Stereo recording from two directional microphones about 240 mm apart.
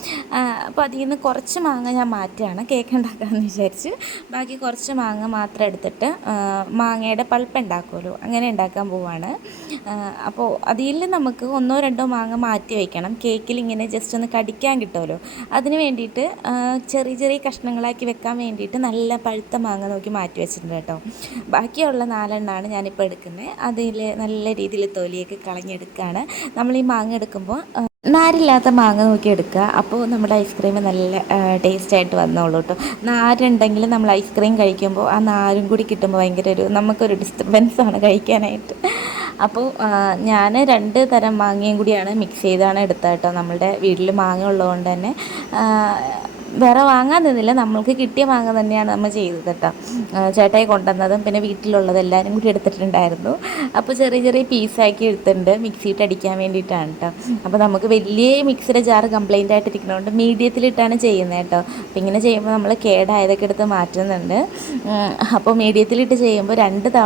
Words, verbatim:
അപ്പോൾ അതിൽ നിന്ന് കുറച്ച് മാങ്ങ ഞാൻ മാറ്റുകയാണ്, കേക്ക് ഉണ്ടാക്കാമെന്ന് വിചാരിച്ച്. ബാക്കി കുറച്ച് മാങ്ങ മാത്രം എടുത്തിട്ട് മാങ്ങയുടെ പൾപ്പ് ഉണ്ടാക്കുമല്ലോ, അങ്ങനെ ഉണ്ടാക്കാൻ പോവാണ്. അപ്പോൾ അതിൽ നമുക്ക് ഒന്നോ രണ്ടോ മാങ്ങ മാറ്റി വയ്ക്കണം, കേക്കിൽ ഇങ്ങനെ ജസ്റ്റ് ഒന്ന് കടിക്കാൻ കിട്ടുമല്ലോ. അതിന് വേണ്ടിയിട്ട് ചെറിയ ചെറിയ കഷ്ണങ്ങളാക്കി വെക്കാൻ വേണ്ടിയിട്ട് നല്ല പഴുത്ത മാങ്ങ നോക്കി മാറ്റി വെച്ചിട്ടുണ്ട് കേട്ടോ. ബാക്കിയുള്ള നാലെണ്ണമാണ് ഞാനിപ്പോൾ എടുക്കുന്നത്. അതിൽ നല്ല രീതിയിൽ തൊലിയൊക്കെ കളഞ്ഞെടുക്കുകയാണ്. നമ്മൾ ഈ മാങ്ങ എടുക്കുമ്പോൾ നാരില്ലാത്ത മാങ്ങ നോക്കി എടുക്കുക, അപ്പോൾ നമ്മുടെ ഐസ്ക്രീം നല്ല ടേസ്റ്റായിട്ട് വന്നോളൂ കേട്ടോ. നാരുണ്ടെങ്കിൽ നമ്മൾ ഐസ്ക്രീം കഴിക്കുമ്പോൾ ആ നാരും കൂടി കിട്ടുമ്പോൾ ഭയങ്കര ഒരു നമുക്കൊരു ഡിസ്റ്റർബൻസാണ് കഴിക്കാനായിട്ട്. അപ്പോൾ ഞാൻ രണ്ട് തരം മാങ്ങയും കൂടിയാണ് മിക്സ് ചെയ്താണ് എടുത്തത് കേട്ടോ. നമ്മളുടെ വീട്ടിൽ മാങ്ങ ഉള്ളതുകൊണ്ട് തന്നെ വേറെ വാങ്ങാൻ നിന്നില്ല, നമ്മൾക്ക് കിട്ടിയ മാങ്ങ തന്നെയാണ് നമ്മൾ ചെയ്തത് കേട്ടോ. ചേട്ടായി കൊണ്ടുവന്നതും പിന്നെ വീട്ടിലുള്ളത് എല്ലാവരും കൂടി എടുത്തിട്ടുണ്ടായിരുന്നു. അപ്പോൾ ചെറിയ ചെറിയ പീസാക്കി എടുത്തിട്ടുണ്ട് മിക്സിയിട്ട് അടിക്കാൻ വേണ്ടിയിട്ടാണ് കേട്ടോ. അപ്പോൾ നമുക്ക് വലിയ മിക്സിയുടെ ജാറ് കംപ്ലൈൻ്റ് ആയിട്ടിരിക്കുന്നതുകൊണ്ട് മീഡിയത്തിലിട്ടാണ് ചെയ്യുന്നത് കേട്ടോ. അപ്പോൾ ഇങ്ങനെ ചെയ്യുമ്പോൾ നമ്മൾ കേടായതൊക്കെ എടുത്ത് മാറ്റുന്നുണ്ട്. അപ്പോൾ മീഡിയത്തിലിട്ട് ചെയ്യുമ്പോൾ രണ്ട് തവണ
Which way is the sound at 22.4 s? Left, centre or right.
Right.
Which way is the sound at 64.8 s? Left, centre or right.
Centre.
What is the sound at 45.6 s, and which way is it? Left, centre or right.
A woman's voice, centre.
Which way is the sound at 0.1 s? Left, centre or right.
Right.